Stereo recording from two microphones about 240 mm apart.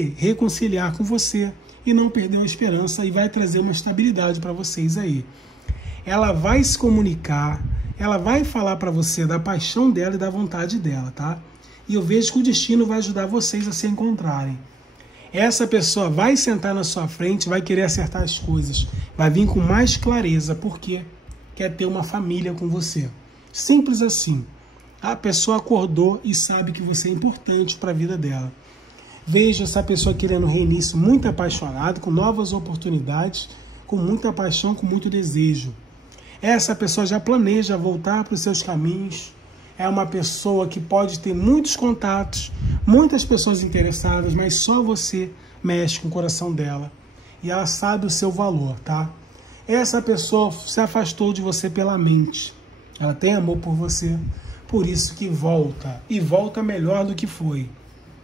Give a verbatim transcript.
reconciliar com você e não perder uma esperança, e vai trazer uma estabilidade para vocês aí. Ela vai se comunicar, ela vai falar para você da paixão dela e da vontade dela, tá? E eu vejo que o destino vai ajudar vocês a se encontrarem. Essa pessoa vai sentar na sua frente, vai querer acertar as coisas, vai vir com mais clareza, porque quer ter uma família com você. Simples assim. A pessoa acordou e sabe que você é importante para a vida dela. Vejo essa pessoa querendo reinício, muito apaixonada, com novas oportunidades, com muita paixão, com muito desejo. Essa pessoa já planeja voltar para os seus caminhos. É uma pessoa que pode ter muitos contatos, muitas pessoas interessadas, mas só você mexe com o coração dela. E ela sabe o seu valor, tá? Essa pessoa se afastou de você pela mente. Ela tem amor por você, por isso que volta. E volta melhor do que foi.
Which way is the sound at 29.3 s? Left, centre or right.
Centre.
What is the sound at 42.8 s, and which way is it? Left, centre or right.
Speech, centre.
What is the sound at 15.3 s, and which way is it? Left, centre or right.
Speech, centre.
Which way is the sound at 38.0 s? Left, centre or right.
Centre.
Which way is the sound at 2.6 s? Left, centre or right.
Right.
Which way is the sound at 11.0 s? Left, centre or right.
Centre.